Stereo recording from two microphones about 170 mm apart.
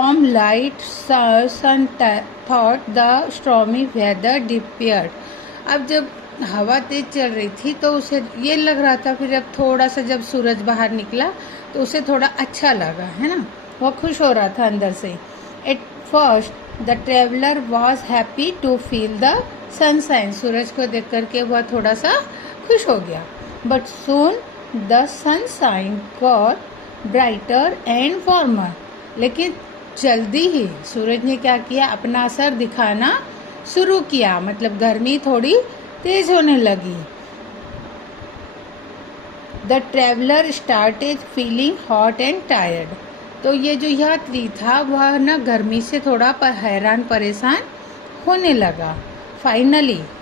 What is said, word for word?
From light sun thought the stormy weather disappeared. अब जब हवा तेज चल रही थी तो उसे ये लग रहा था, फिर अब थोड़ा सा जब सूरज बाहर निकला तो उसे थोड़ा अच्छा लगा, है ना, वो खुश हो रहा था अंदर से. At first the traveler was happy to feel the sunshine. सूरज को देख करके वह थोड़ा सा खुश हो गया. But soon the sunshine got brighter and warmer. लेकिन जल्दी ही सूरज ने क्या किया, अपना असर दिखाना शुरू किया, मतलब गर्मी थोड़ी तेज होने लगी. The traveler started feeling hot and tired. तो ये जो यात्री था वह ना गर्मी से थोड़ा हैरान परेशान होने लगा. Finally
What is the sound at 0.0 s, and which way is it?
A woman's voice, 45° left (ahead or behind).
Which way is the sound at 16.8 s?
50° left (ahead or behind).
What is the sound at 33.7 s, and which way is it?
A woman's voice, 45° left (ahead or behind).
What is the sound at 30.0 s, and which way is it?
A woman's voice, 50° left (ahead or behind).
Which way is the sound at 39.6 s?
50° left (ahead or behind).